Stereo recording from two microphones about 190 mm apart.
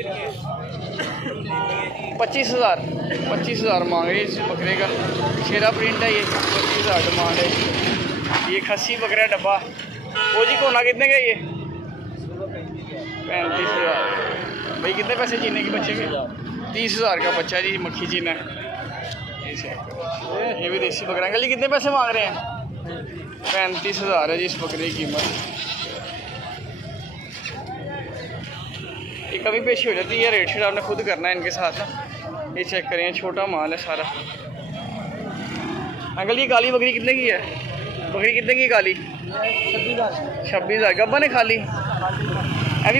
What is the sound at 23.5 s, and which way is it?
A man's voice, 10° left (ahead or behind).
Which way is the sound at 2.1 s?
10° left (ahead or behind).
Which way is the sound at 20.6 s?
15° left (ahead or behind).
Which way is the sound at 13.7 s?
10° right (ahead or behind).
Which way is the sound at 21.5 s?
10° left (ahead or behind).